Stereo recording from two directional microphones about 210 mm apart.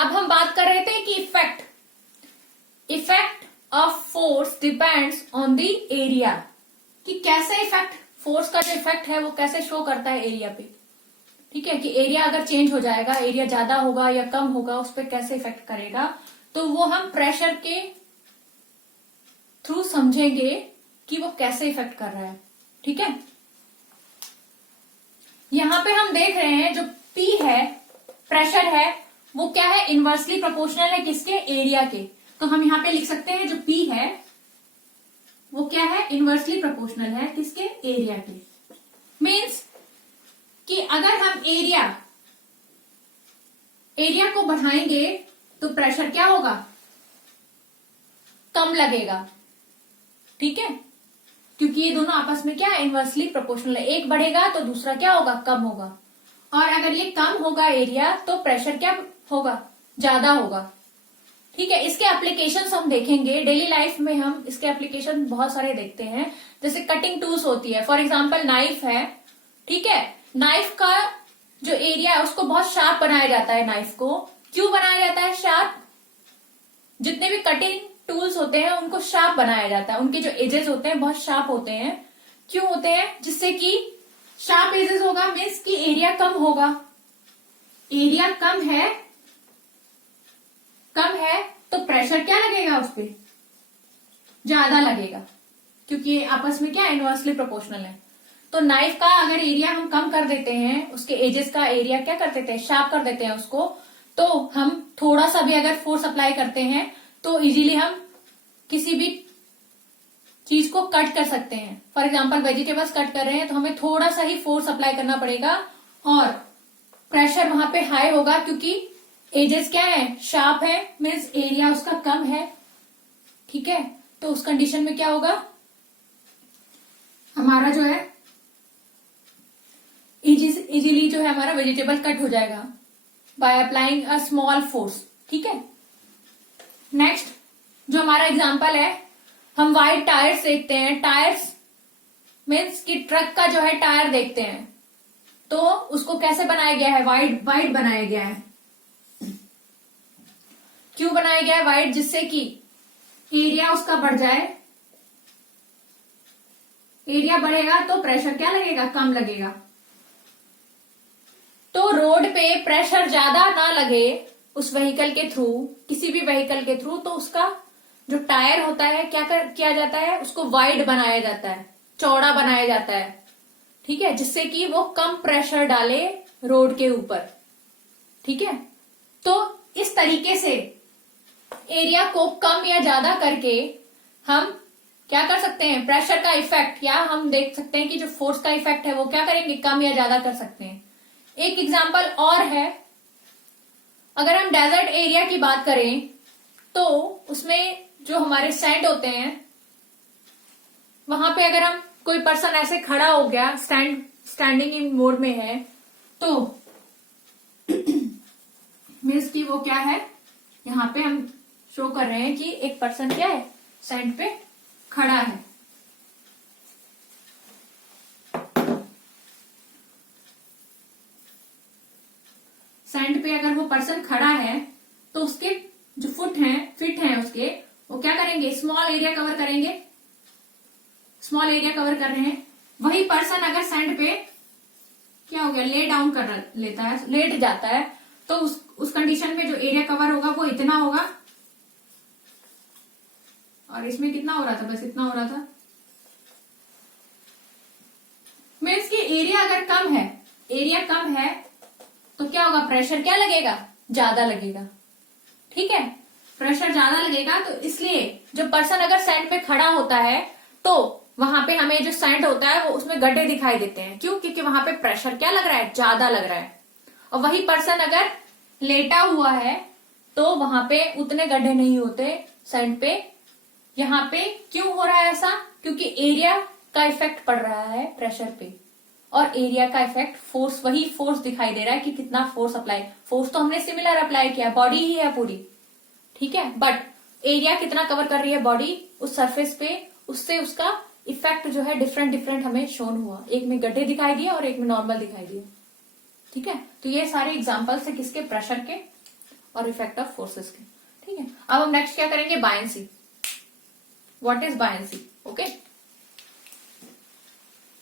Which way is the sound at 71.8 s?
20° right (ahead or behind).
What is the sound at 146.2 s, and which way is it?
A woman's voice, 20° right (ahead or behind).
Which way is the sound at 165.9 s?
20° right (ahead or behind).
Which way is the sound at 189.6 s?
20° right (ahead or behind).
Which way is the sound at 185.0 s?
20° right (ahead or behind).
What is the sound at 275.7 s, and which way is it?
Speech, 20° right (ahead or behind).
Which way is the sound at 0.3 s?
20° right (ahead or behind).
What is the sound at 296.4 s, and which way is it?
A woman's voice, 20° right (ahead or behind).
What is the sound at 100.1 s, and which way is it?
A woman's voice, 20° right (ahead or behind).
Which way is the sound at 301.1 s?
15° right (ahead or behind).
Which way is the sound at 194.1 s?
20° right (ahead or behind).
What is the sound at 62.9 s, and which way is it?
A woman's voice, 20° right (ahead or behind).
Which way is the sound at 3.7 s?
20° right (ahead or behind).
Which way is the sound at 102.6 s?
20° right (ahead or behind).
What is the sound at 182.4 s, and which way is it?
A woman's voice, 20° right (ahead or behind).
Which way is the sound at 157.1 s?
15° right (ahead or behind).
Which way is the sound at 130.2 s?
20° right (ahead or behind).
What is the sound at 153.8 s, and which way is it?
A woman's voice, 15° right (ahead or behind).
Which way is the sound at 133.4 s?
20° right (ahead or behind).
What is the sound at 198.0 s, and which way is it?
A woman's voice, 20° right (ahead or behind).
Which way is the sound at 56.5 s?
15° right (ahead or behind).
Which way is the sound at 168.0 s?
20° right (ahead or behind).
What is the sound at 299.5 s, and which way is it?
A woman's voice, 20° right (ahead or behind).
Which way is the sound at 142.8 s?
20° right (ahead or behind).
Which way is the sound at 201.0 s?
20° right (ahead or behind).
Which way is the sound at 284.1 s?
20° right (ahead or behind).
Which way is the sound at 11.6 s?
20° right (ahead or behind).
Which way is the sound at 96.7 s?
15° right (ahead or behind).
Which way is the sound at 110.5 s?
20° right (ahead or behind).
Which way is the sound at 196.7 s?
20° right (ahead or behind).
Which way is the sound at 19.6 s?
20° right (ahead or behind).